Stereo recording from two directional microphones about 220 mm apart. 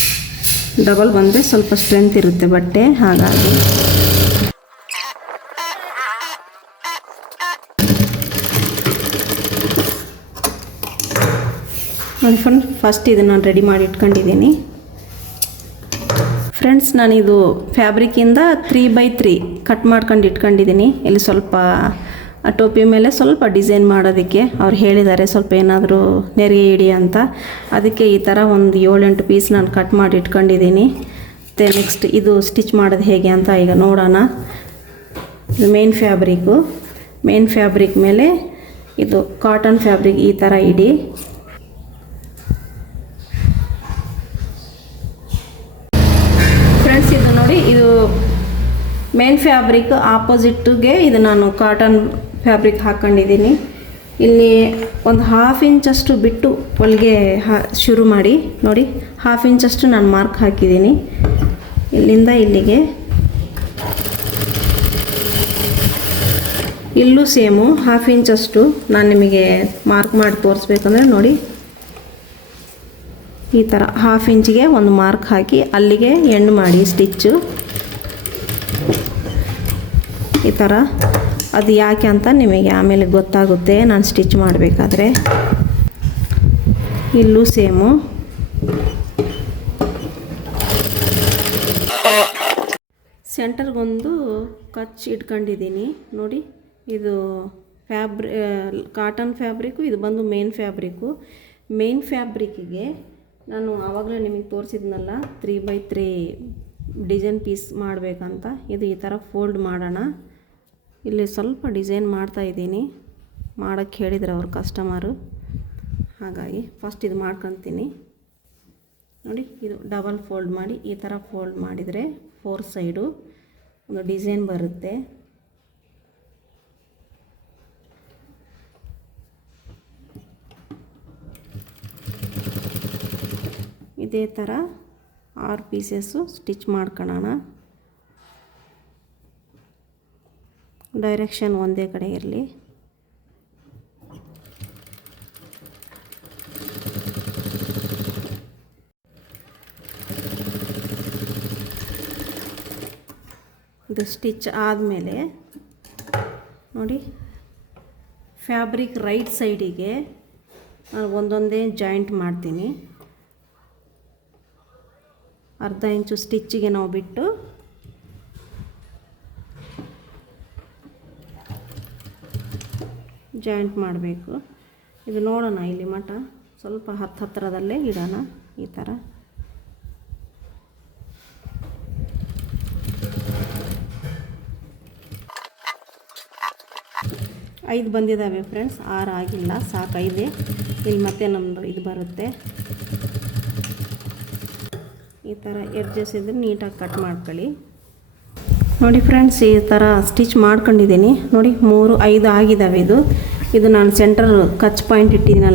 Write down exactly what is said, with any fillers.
Double ಬಂದರೆ ಸ್ವಲ್ಪ strength ಇರುತ್ತೆ ಬಟ್ಟೆ, ಹಾಗಾಗಿ ನೋಡಿ ಫ್ರೆಂಡ್ಸ್, ಫಸ್ಟ್ ಇದನ್ನು ರೆಡಿ ಮಾಡಿ ಇಟ್ಕೊಂಡಿದ್ದೀನಿ. Friends, ನಾನಿದು ಫ್ಯಾಬ್ರಿಕ್ಕಿಂದ three by three cut ಮಾಡ್ಕೊಂಡು ಇಟ್ಕೊಂಡಿದ್ದೀನಿ. ಇಲ್ಲಿ ಸ್ವಲ್ಪ ಟೋಪಿ ಮೇಲೆ ಸ್ವಲ್ಪ ಡಿಸೈನ್ ಮಾಡೋದಕ್ಕೆ ಅವ್ರು ಹೇಳಿದ್ದಾರೆ, ಸ್ವಲ್ಪ ಏನಾದರೂ ನೆರಿಗೆ ಇಡಿ ಅಂತ. ಅದಕ್ಕೆ ಈ ಥರ ಒಂದು ಏಳೆಂಟು ಪೀಸ್ ನಾನು ಕಟ್ ಮಾಡಿ ಇಟ್ಕೊಂಡಿದ್ದೀನಿ. ಮತ್ತು ನೆಕ್ಸ್ಟ್ ಇದು ಸ್ಟಿಚ್ ಮಾಡೋದು ಹೇಗೆ ಅಂತ ಈಗ ನೋಡೋಣ. ಇದು ಮೇನ್ ಫ್ಯಾಬ್ರಿಕ್ಕು. ಮೇನ್ ಫ್ಯಾಬ್ರಿಕ್ ಮೇಲೆ ಇದು ಕಾಟನ್ ಫ್ಯಾಬ್ರಿಕ್ ಈ ಥರ ಇಡಿ. ಫ್ರೆಂಡ್ಸ್, ಇದು ನೋಡಿ, ಇದು ಮೇನ್ ಫ್ಯಾಬ್ರಿಕ್ ಆಪೋಸಿಟ್ಗೆ ಇದು ನಾನು ಕಾಟನ್ ಫ್ಯಾಬ್ರಿಕ್ ಹಾಕ್ಕೊಂಡಿದ್ದೀನಿ. ಇಲ್ಲಿ ಒಂದು ಹಾಫ್ ಇಂಚಷ್ಟು ಬಿಟ್ಟು ಹೊಲಿಗೆ ಹಾ ಶುರು ಮಾಡಿ ನೋಡಿ, ಹಾಫ್ ಇಂಚಷ್ಟು ನಾನು ಮಾರ್ಕ್ ಹಾಕಿದ್ದೀನಿ. ಇಲ್ಲಿಂದ ಇಲ್ಲಿಗೆ ಇಲ್ಲೂ ಸೇಮು ಹಾಫ್ ಇಂಚಷ್ಟು ನಾನು ನಿಮಗೆ ಮಾರ್ಕ್ ಮಾಡಿ ತೋರಿಸ್ಬೇಕಂದ್ರೆ ನೋಡಿ, ಈ ಥರ ಹಾಫ್ ಇಂಚಿಗೆ ಒಂದು ಮಾರ್ಕ್ ಹಾಕಿ ಅಲ್ಲಿಗೆ ಎಂಡ್ ಮಾಡಿ ಸ್ಟಿಚ್ಚು ಈ ಥರ. ಅದು ಯಾಕೆ ಅಂತ ನಿಮಗೆ ಆಮೇಲೆ ಗೊತ್ತಾಗುತ್ತೆ ನಾನು ಸ್ಟಿಚ್ ಮಾಡಬೇಕಾದ್ರೆ. ಇಲ್ಲೂ ಸೇಮು ಸೆಂಟರ್ಗೊಂದು ಕಚ್ ಇಟ್ಕೊಂಡಿದ್ದೀನಿ ನೋಡಿ. ಇದು ಫ್ಯಾಬ್ರಿ ಕಾಟನ್ ಫ್ಯಾಬ್ರಿಕ್ಕು, ಇದು ಬಂದು ಮೇನ್ ಫ್ಯಾಬ್ರಿಕ್ಕು. ಮೇನ್ ಫ್ಯಾಬ್ರಿಕ್ಕಿಗೆ ನಾನು ಆವಾಗಲೇ ನಿಮಗೆ ತೋರಿಸಿದ್ನಲ್ಲ three by three design piece ಮಾಡಬೇಕಂತ. ಇದು ಈ ಥರ ಫೋಲ್ಡ್ ಮಾಡೋಣ. ಇಲ್ಲಿ ಸ್ವಲ್ಪ ಡಿಸೈನ್ ಮಾಡ್ತಾಯಿದ್ದೀನಿ, ಮಾಡೋಕ್ಕೆ ಹೇಳಿದ್ರು ಅವ್ರ ಕಸ್ಟಮರು, ಹಾಗಾಗಿ ಫಸ್ಟ್ ಇದು ಮಾಡ್ಕೊತೀನಿ ನೋಡಿ. ಇದು ಡಬಲ್ ಫೋಲ್ಡ್ ಮಾಡಿ ಈ ಥರ ಫೋಲ್ಡ್ ಮಾಡಿದರೆ ಫೋರ್ ಸೈಡು ಒಂದು ಡಿಸೈನ್ ಬರುತ್ತೆ. ಇದೇ ಥರ ಆರು ಪೀಸಸ್ಸು ಸ್ಟಿಚ್ ಮಾಡ್ಕೊಳ್ಳೋಣ. ಡೈರೆಕ್ಷನ್ ಒಂದೇ ಕಡೆ ಇರಲಿ. ಇದು ಸ್ಟಿಚ್ ಆದಮೇಲೆ ನೋಡಿ, ಫ್ಯಾಬ್ರಿಕ್ ರೈಟ್ ಸೈಡಿಗೆ ನಾನು ಒಂದೊಂದೇ ಜಾಯಿಂಟ್ ಮಾಡ್ತೀನಿ. ಅರ್ಧ ಇಂಚು ಸ್ಟಿಚ್ಚಿಗೆ ನಾವು ಬಿಟ್ಟು ಜಾಯಿಂಟ್ ಮಾಡಬೇಕು. ಇದು ನೋಡೋಣ, ಇಲ್ಲಿ ಮಟ ಸ್ವಲ್ಪ ಹತ್ತು ಹತ್ತಿರದಲ್ಲೇ ಇಡೋಣ ಈ ಥರ. ಐದು ಬಂದಿದ್ದಾವೆ ಫ್ರೆಂಡ್ಸ್, ಆರು ಆಗಿಲ್ಲ, ಸಾಕು ಐದೇ. ಇಲ್ಲಿ ಮತ್ತೆ ನಮ್ಮದು ಇದು ಬರುತ್ತೆ ಈ ಥರ ಎಡ್ಜಸ್ ಇದ್ರೆ ನೀಟಾಗಿ ಕಟ್ ಮಾಡ್ಕೊಳ್ಳಿ ನೋಡಿ. ಫ್ರೆಂಡ್ಸ್, ಈ ಥರ ಸ್ಟಿಚ್ ಮಾಡ್ಕೊಂಡಿದ್ದೀನಿ ನೋಡಿ. ಮೂರು ಐದು ಆಗಿದ್ದಾವೆ. ಇದು ಇದು ನಾನು ಸೆಂಟರ್ ಕಚ್ ಪಾಯಿಂಟ್ ಇಟ್ಟಿದ್ದೀನಲ್ಲ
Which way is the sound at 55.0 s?
50° left (ahead or behind).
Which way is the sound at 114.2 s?
50° right (ahead or behind).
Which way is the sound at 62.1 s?
50° left (ahead or behind).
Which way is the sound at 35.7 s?
55° right (ahead or behind).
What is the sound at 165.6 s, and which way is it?
A woman's voice, 60° right (ahead or behind).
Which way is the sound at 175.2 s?
35° right (ahead or behind).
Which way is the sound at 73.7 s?
60° left (ahead or behind).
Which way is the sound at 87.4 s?
55° left (ahead or behind).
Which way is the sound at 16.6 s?
55° right (ahead or behind).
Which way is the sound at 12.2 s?
60° right (ahead or behind).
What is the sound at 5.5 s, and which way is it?
Music, centre (ahead or behind).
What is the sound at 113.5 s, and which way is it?
Speech, 50° right (ahead or behind).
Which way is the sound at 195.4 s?
30° right (ahead or behind).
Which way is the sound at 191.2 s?
35° right (ahead or behind).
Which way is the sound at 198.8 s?
50° right (ahead or behind).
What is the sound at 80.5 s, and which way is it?
A woman's voice, 55° left (ahead or behind).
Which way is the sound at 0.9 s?
50° left (ahead or behind).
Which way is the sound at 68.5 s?
50° left (ahead or behind).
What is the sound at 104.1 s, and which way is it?
A woman's voice, 55° right (ahead or behind).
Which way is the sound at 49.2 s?
50° left (ahead or behind).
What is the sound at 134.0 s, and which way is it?
Speech, 35° right (ahead or behind).